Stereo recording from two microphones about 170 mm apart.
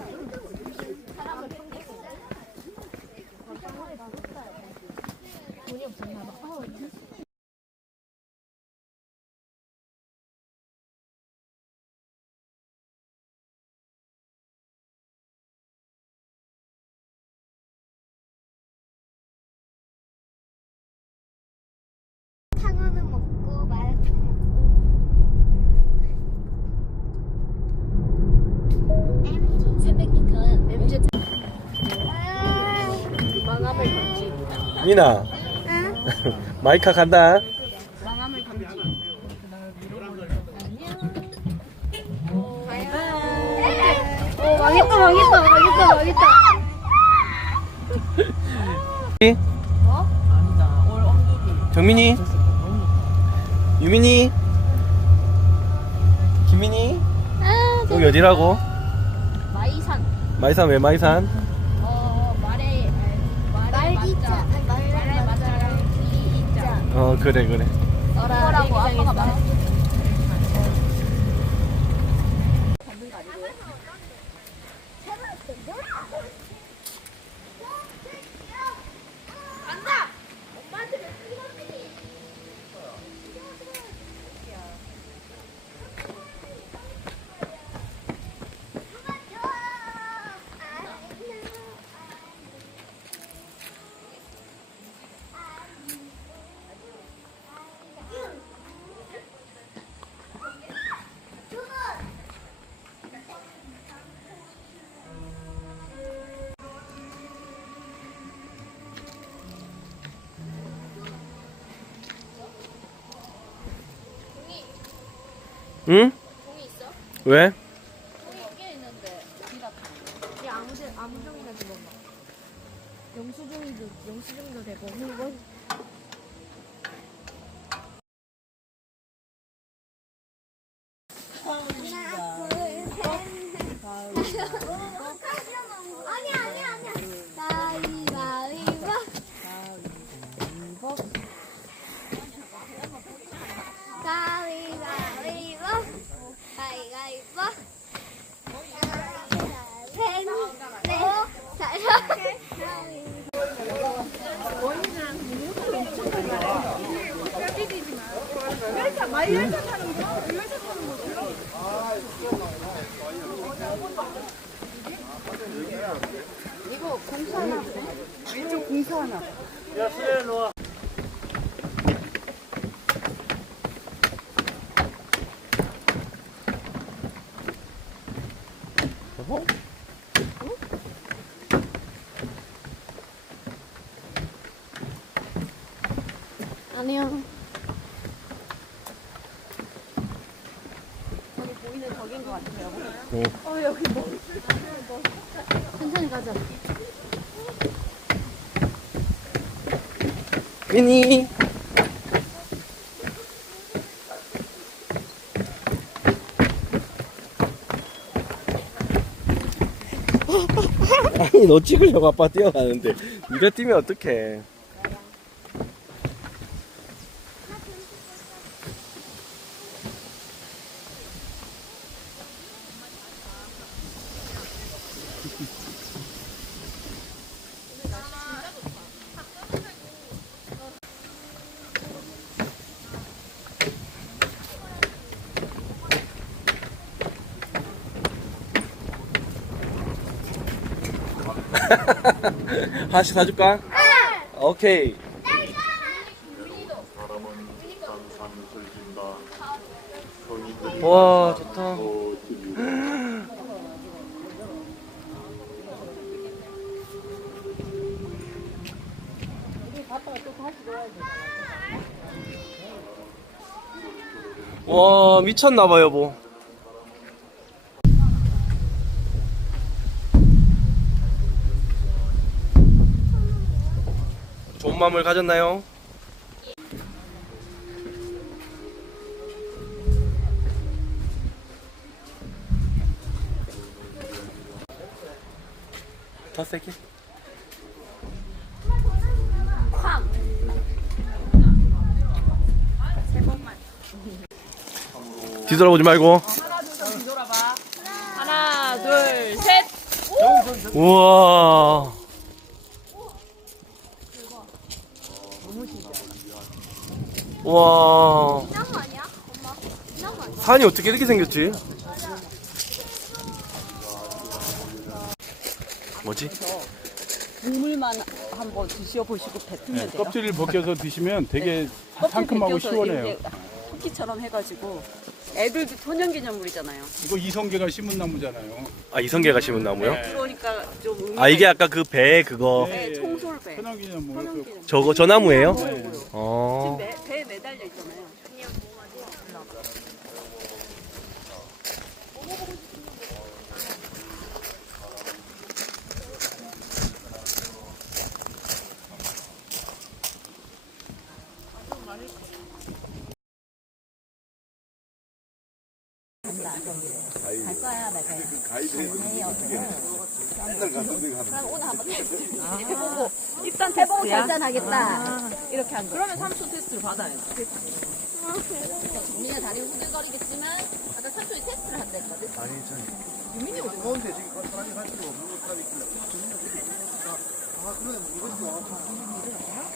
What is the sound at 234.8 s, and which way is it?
Tick-tock, 75° right (ahead or behind).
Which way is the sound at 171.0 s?
70° right (ahead or behind).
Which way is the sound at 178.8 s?
65° right (ahead or behind).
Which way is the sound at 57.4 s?
25° right (ahead or behind).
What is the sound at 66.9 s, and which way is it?
Speech, 5° right (ahead or behind).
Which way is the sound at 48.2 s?
25° right (ahead or behind).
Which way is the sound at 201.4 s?
60° right (ahead or behind).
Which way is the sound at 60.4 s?
15° right (ahead or behind).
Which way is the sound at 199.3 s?
70° right (ahead or behind).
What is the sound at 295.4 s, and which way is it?
Speech, 5° left (ahead or behind).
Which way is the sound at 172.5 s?
55° right (ahead or behind).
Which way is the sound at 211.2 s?
40° left (ahead or behind).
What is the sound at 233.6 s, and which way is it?
Tick-tock, 65° right (ahead or behind).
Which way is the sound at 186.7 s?
25° left (ahead or behind).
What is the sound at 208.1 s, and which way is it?
Run, 50° right (ahead or behind).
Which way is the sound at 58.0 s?
10° right (ahead or behind).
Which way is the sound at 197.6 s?
70° right (ahead or behind).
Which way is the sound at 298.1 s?
10° left (ahead or behind).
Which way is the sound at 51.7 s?
10° right (ahead or behind).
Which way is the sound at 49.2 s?
10° right (ahead or behind).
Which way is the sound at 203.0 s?
75° right (ahead or behind).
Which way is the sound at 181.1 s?
50° right (ahead or behind).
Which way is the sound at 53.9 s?
15° right (ahead or behind).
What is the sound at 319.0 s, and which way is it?
Speech, 20° left (ahead or behind).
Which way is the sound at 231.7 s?
65° right (ahead or behind).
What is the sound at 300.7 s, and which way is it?
Speech, 10° right (ahead or behind).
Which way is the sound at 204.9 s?
65° right (ahead or behind).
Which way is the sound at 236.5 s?
65° right (ahead or behind).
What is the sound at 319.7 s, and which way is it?
Speech, centre (ahead or behind).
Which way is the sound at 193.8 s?
70° right (ahead or behind).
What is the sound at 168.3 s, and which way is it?
Speech, 20° right (ahead or behind).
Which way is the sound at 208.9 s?
50° right (ahead or behind).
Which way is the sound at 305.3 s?
40° right (ahead or behind).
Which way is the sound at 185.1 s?
60° right (ahead or behind).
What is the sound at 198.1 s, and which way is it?
Tick, 65° right (ahead or behind).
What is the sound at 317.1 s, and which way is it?
Bird, 65° right (ahead or behind).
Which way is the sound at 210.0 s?
70° right (ahead or behind).